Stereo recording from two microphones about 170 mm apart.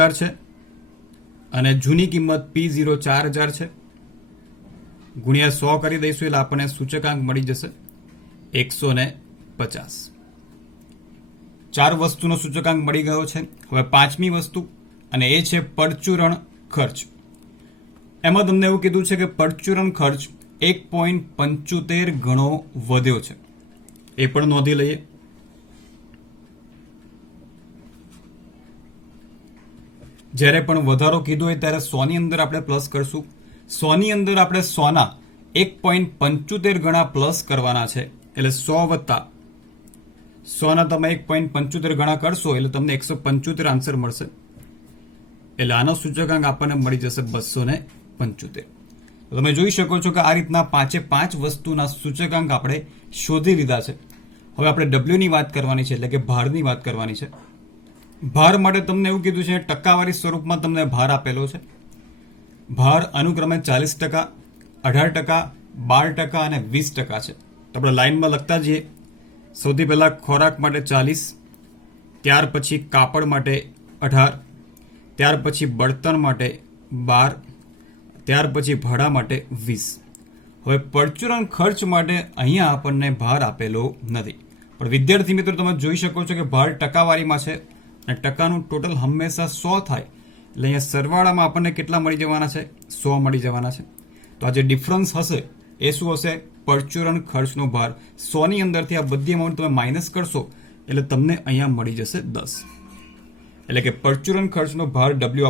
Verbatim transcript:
છે અને જૂની કિંમત પી ઝીરો ચાર હજાર છે. ગુણ્યા સો કરી દઈશું એટલે આપણને સૂચકાંક મળી જશે એકસો ને પચાસ. ચાર વસ્તુનો સૂચકાંક મળી ગયો છે. હવે પાંચમી વસ્તુ અને એ છે પરચુરણ ખર્ચ. એમાં તમને એવું કીધું છે કે પરચુરણ ખર્ચ એક પોઈન્ટ પંચોતેર ગણો વધ્યો છે. એ પણ નોંધી લઈએ. જ્યારે પણ વધારો કીધો હોય ત્યારે સોની અંદર આપણે પ્લસ કરશું. સોની અંદર આપણે સોના એક પોઈન્ટ પંચોતેર ગણા પ્લસ કરવાના છે એટલે સો વત્તા સોના તમે એક પોઈન્ટ પંચોતેર ગણા કરશો એટલે તમને એકસો પંચોતેર આન્સર મળશે. એટલે આનો સૂચકાંક આપણને મળી જશે બસો ને પંચોતેર. તમે જોઈ શકો છો કે આ રીતના પાંચે પાંચ વસ્તુના સૂચકાંક આપણે શોધી લીધા છે. હવે આપણે ડબલ્યુની વાત કરવાની છે એટલે કે ભારની વાત કરવાની છે. ભાર માટે તમને એવું કીધું છે ટકાવારી સ્વરૂપમાં તમને ભાર આપેલો છે. ભાર અનુક્રમે ચાલીસ ટકા, અઢાર ટકા, બાર ટકા અને વીસ ટકા છે. તો આપણે લાઈનમાં લખતા જઈએ. સૌથી પહેલા ખોરાક માટે ચાલીસ, ત્યાર પછી કાપડ માટે અઢાર, ત્યાર પછી બળતણ માટે બાર, ત્યાર પછી ભાડા માટે વીસ. હવે પરચુરણ ખર્ચ માટે અહીંયા આપણને ભાર આપેલો નથી, પણ વિદ્યાર્થી મિત્રો તમે જોઈ શકો છો કે ભાર ટકાવારીમાં છે અને ટકાનું ટોટલ હંમેશા સો થાય એટલે અહીંયા સરવાળામાં આપણને કેટલા મળી જવાના છે? સો મળી જવાના છે. તો આ જે ડિફરન્સ હશે એ શું હશે? પરચુરણ ખર્ચનો ભાર. સોની અંદરથી આ બધી અમાઉન્ટ તમે માઇનસ કરશો એટલે તમને અહીંયા મળી જશે દસ. એટલે કે પરચુરણ ખર્ચનો ભાર ડબલ્યુ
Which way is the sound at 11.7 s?
35° left (ahead or behind).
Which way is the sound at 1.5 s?
50° left (ahead or behind).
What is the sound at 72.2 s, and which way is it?
Speech, 50° left (ahead or behind).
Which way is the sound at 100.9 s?
50° left (ahead or behind).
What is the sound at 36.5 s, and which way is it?
Speech, 40° left (ahead or behind).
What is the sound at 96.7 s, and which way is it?
Speech, 40° left (ahead or behind).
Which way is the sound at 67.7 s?
45° left (ahead or behind).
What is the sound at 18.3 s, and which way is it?
Speech, 40° left (ahead or behind).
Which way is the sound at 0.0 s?
50° left (ahead or behind).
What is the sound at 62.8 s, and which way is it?
Speech, 40° left (ahead or behind).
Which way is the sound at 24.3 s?
50° left (ahead or behind).